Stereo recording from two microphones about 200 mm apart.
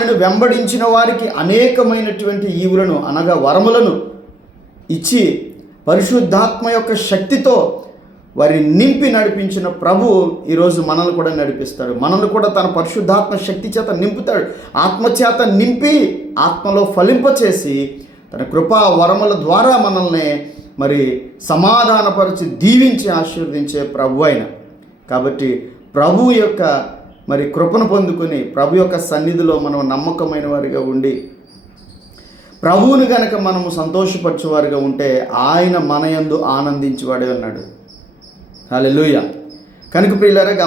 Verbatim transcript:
వెంబడించిన వారికి అనేకమైనటువంటి ఈవులను అనగా వరములను ఇచ్చి పరిశుద్ధాత్మ యొక్క శక్తితో వారిని నింపి నడిపించిన ప్రభు ఈరోజు మనల్ని కూడా నడిపిస్తాడు. మనల్ని కూడా తన పరిశుద్ధాత్మ శక్తి చేత నింపుతాడు. ఆత్మచేత నింపి ఆత్మలో ఫలింపచేసి తన కృపా వరముల ద్వారా మనల్ని మరి సమాధానపరిచి దీవించి ఆశీర్వదించే ప్రభు అయిన. కాబట్టి ప్రభు యొక్క మరి కృపను పొందుకొని ప్రభు యొక్క సన్నిధిలో మనం నమ్మకమైన వారిగా ఉండి ప్రభువుని గనక మనము సంతోషపరచేవారిగా ఉంటే ఆయన మన యందు ఆనందించేవాడే ఉన్నాడు. హల్లెలూయా. కనుక ప్రియులారా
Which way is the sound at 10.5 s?
15° left (ahead or behind).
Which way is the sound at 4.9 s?
15° left (ahead or behind).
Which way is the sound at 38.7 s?
15° left (ahead or behind).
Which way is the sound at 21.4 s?
15° left (ahead or behind).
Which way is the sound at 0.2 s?
15° left (ahead or behind).